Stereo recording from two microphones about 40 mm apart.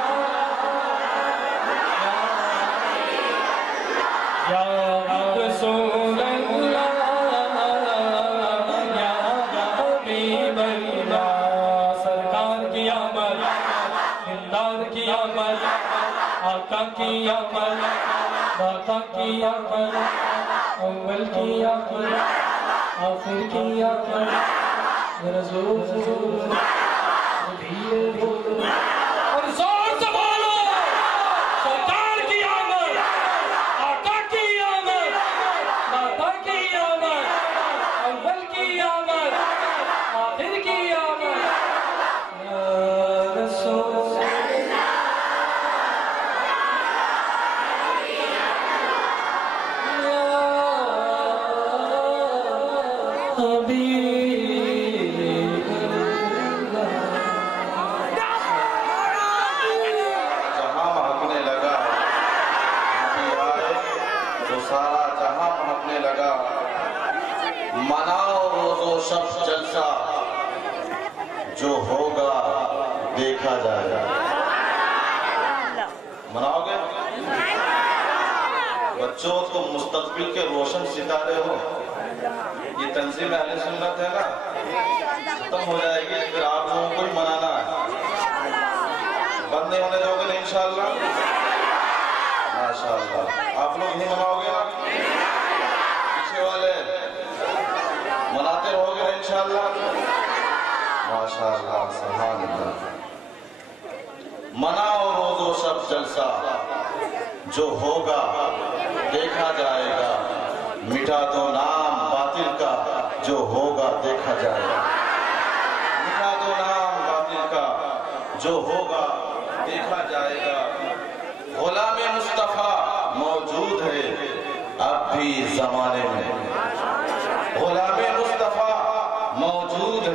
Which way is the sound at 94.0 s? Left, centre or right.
Centre.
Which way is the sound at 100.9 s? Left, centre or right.
Centre.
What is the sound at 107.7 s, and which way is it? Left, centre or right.
Speech, centre.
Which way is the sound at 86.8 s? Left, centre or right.
Centre.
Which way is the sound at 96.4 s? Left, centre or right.
Centre.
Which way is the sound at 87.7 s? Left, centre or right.
Centre.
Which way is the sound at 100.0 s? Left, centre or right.
Centre.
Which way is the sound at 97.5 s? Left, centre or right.
Centre.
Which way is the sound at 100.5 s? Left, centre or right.
Centre.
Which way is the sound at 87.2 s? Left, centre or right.
Centre.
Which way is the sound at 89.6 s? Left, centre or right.
Centre.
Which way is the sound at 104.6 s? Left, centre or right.
Centre.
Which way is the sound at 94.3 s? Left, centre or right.
Centre.